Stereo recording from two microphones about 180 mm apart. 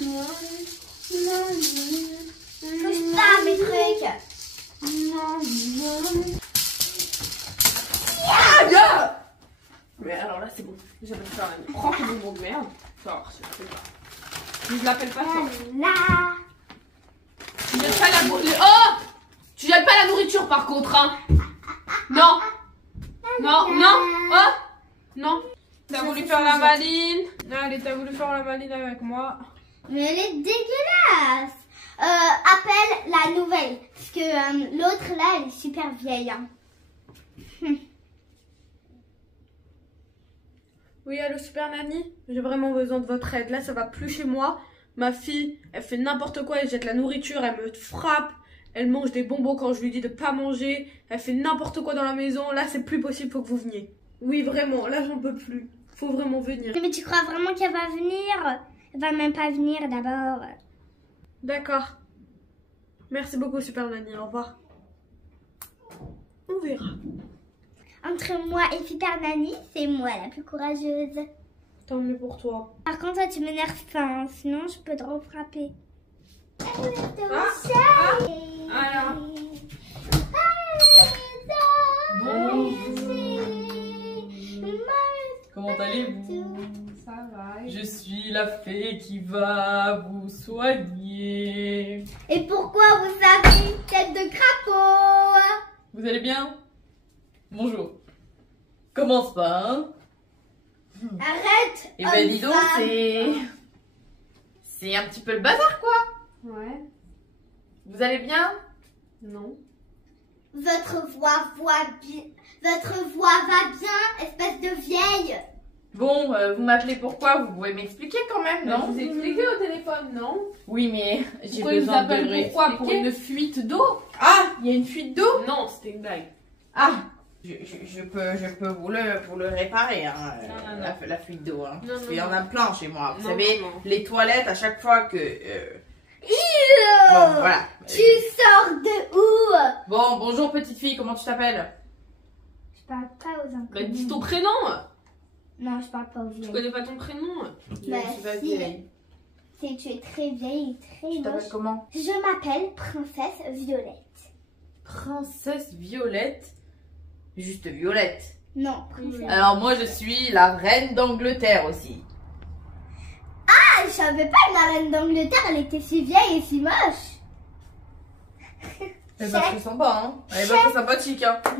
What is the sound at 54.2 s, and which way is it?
A man's voice, 55° left (ahead or behind).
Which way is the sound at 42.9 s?
10° right (ahead or behind).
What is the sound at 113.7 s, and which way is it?
Child singing, 65° left (ahead or behind).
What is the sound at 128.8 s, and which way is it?
Speech, 10° right (ahead or behind).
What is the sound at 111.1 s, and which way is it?
Child singing, 65° left (ahead or behind).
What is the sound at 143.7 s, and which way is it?
Speech, 10° right (ahead or behind).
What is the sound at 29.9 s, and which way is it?
A child's voice, 55° right (ahead or behind).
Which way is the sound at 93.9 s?
55° right (ahead or behind).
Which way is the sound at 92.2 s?
55° right (ahead or behind).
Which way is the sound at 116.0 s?
5° left (ahead or behind).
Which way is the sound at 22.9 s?
Centre (ahead or behind).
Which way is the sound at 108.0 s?
10° left (ahead or behind).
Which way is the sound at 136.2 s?
60° left (ahead or behind).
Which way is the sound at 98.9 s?
5° left (ahead or behind).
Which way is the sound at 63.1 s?
10° right (ahead or behind).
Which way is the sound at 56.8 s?
Centre (ahead or behind).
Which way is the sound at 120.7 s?
20° right (ahead or behind).